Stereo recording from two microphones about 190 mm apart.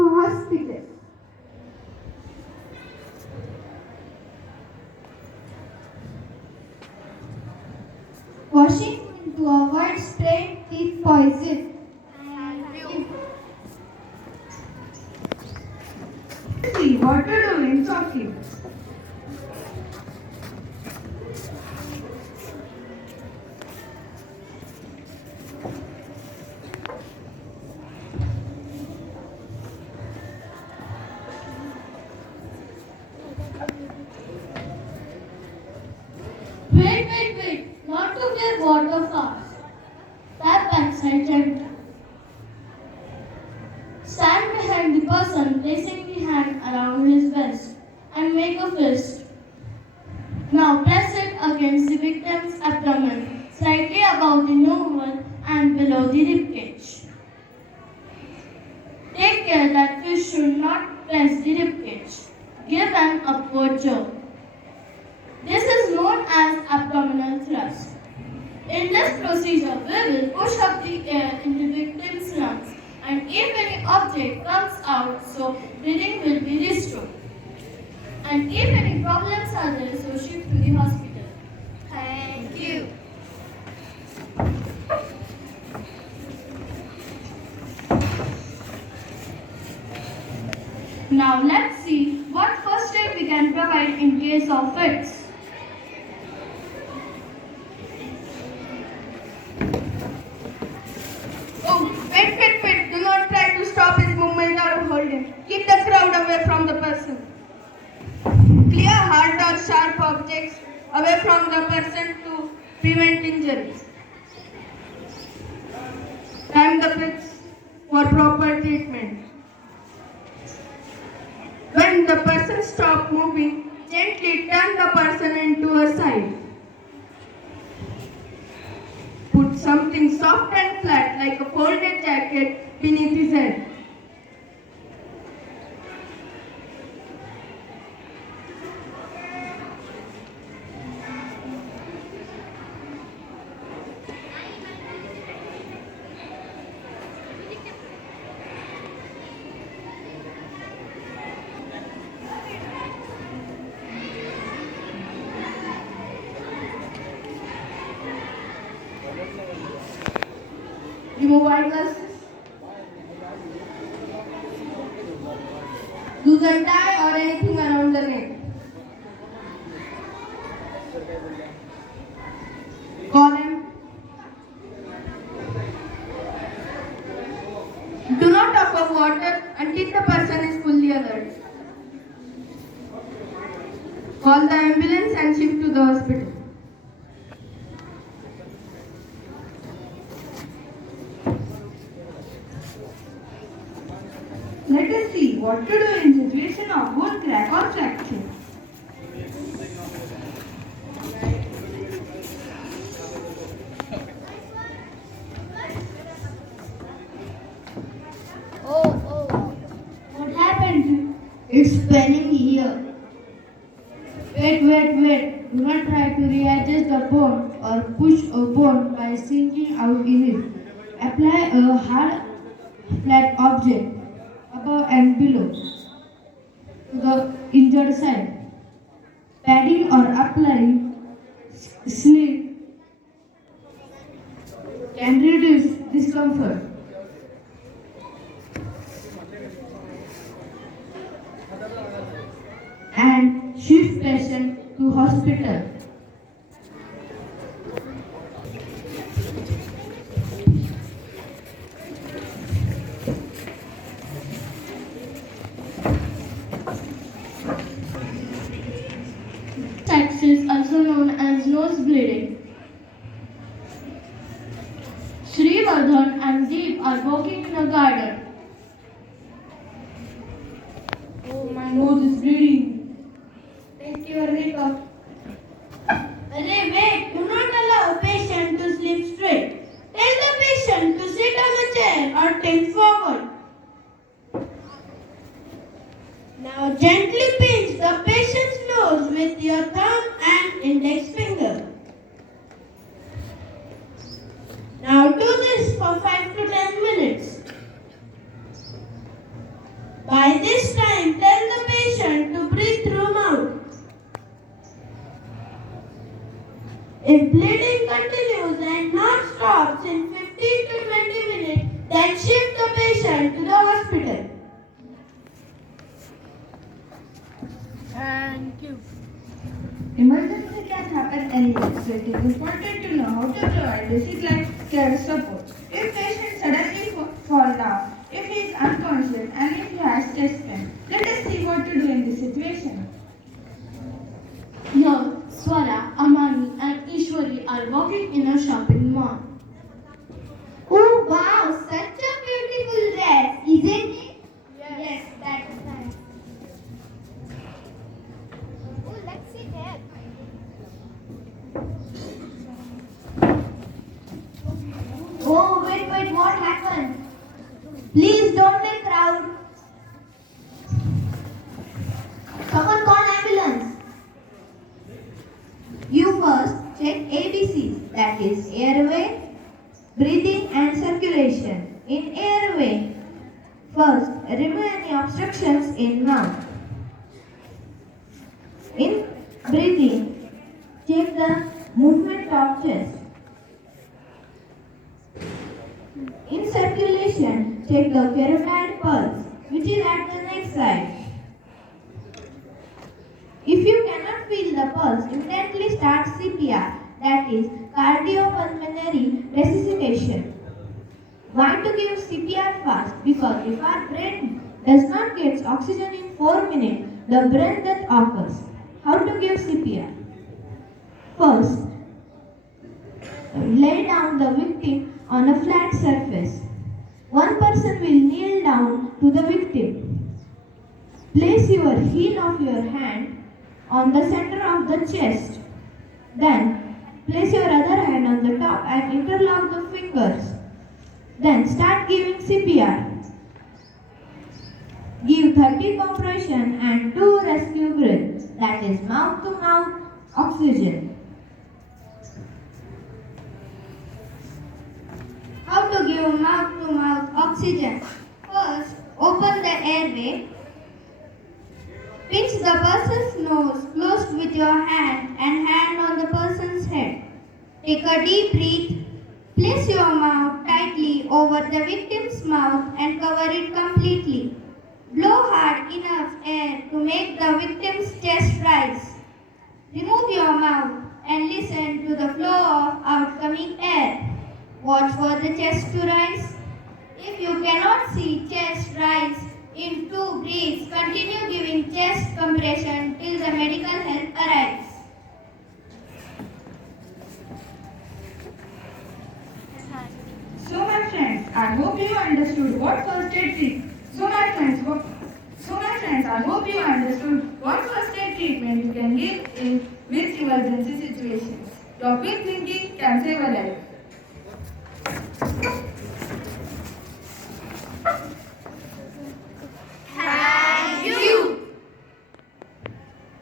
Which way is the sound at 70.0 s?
30° right (ahead or behind).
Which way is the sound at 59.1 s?
30° right (ahead or behind).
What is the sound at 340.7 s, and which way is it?
Child singing, 45° right (ahead or behind).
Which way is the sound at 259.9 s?
30° right (ahead or behind).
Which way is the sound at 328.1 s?
25° right (ahead or behind).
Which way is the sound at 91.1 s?
30° right (ahead or behind).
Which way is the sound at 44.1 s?
30° right (ahead or behind).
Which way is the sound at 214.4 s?
35° right (ahead or behind).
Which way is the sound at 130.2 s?
80° right.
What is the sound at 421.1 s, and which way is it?
A woman's voice, 35° right (ahead or behind).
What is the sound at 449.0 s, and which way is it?
A child's voice, 45° right (ahead or behind).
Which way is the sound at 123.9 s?
80° right.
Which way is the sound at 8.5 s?
25° right (ahead or behind).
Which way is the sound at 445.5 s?
30° right (ahead or behind).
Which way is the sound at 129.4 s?
80° right.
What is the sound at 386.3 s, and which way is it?
Music, 25° right (ahead or behind).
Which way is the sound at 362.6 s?
25° right (ahead or behind).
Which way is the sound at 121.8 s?
80° right.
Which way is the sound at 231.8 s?
35° right (ahead or behind).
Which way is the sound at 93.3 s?
35° right (ahead or behind).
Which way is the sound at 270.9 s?
15° left (ahead or behind).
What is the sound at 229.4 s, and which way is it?
A woman's voice, 35° right (ahead or behind).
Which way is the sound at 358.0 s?
30° right (ahead or behind).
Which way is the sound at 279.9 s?
35° right (ahead or behind).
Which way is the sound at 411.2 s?
30° right (ahead or behind).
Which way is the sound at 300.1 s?
35° right (ahead or behind).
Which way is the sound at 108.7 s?
45° right (ahead or behind).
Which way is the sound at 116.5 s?
80° right.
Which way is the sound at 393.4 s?
35° right (ahead or behind).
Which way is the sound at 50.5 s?
30° right (ahead or behind).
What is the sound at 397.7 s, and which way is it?
A woman's voice, 35° right (ahead or behind).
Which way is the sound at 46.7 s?
30° right (ahead or behind).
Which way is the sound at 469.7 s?
40° right (ahead or behind).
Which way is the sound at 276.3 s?
30° right (ahead or behind).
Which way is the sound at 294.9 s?
35° right (ahead or behind).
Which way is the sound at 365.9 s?
45° right (ahead or behind).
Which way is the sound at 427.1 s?
35° right (ahead or behind).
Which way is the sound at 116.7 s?
75° right (ahead or behind).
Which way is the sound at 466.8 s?
40° right (ahead or behind).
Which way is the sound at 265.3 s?
30° right (ahead or behind).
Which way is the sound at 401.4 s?
35° right (ahead or behind).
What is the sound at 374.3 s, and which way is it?
A woman's voice, 45° right (ahead or behind).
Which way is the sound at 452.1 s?
40° right (ahead or behind).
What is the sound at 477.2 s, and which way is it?
Speech, 35° right (ahead or behind).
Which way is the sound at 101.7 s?
40° right (ahead or behind).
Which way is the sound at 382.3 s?
30° right (ahead or behind).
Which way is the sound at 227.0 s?
35° right (ahead or behind).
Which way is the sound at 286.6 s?
35° right (ahead or behind).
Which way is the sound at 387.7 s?
25° right (ahead or behind).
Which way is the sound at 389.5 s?
30° right (ahead or behind).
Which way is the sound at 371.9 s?
45° right (ahead or behind).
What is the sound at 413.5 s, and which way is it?
A woman's voice, 35° right (ahead or behind).